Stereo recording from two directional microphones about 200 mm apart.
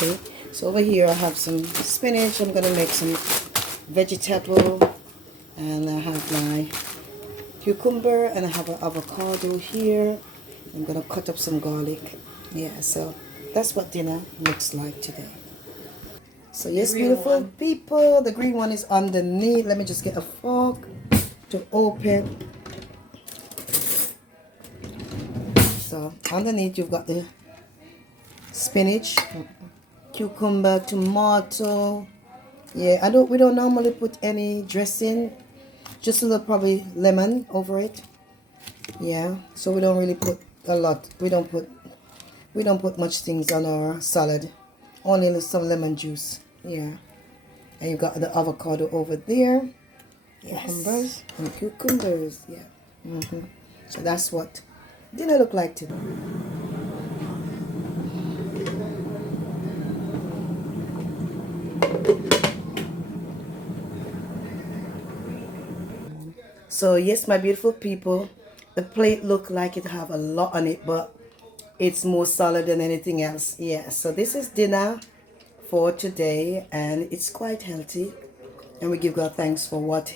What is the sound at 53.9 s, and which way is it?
A woman's voice, 20° left (ahead or behind).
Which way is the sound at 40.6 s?
25° left (ahead or behind).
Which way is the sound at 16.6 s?
15° left (ahead or behind).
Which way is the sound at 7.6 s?
35° right (ahead or behind).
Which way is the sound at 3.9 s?
35° right (ahead or behind).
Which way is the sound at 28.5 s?
20° left (ahead or behind).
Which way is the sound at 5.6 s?
30° right (ahead or behind).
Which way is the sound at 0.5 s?
25° right (ahead or behind).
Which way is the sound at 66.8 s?
10° left (ahead or behind).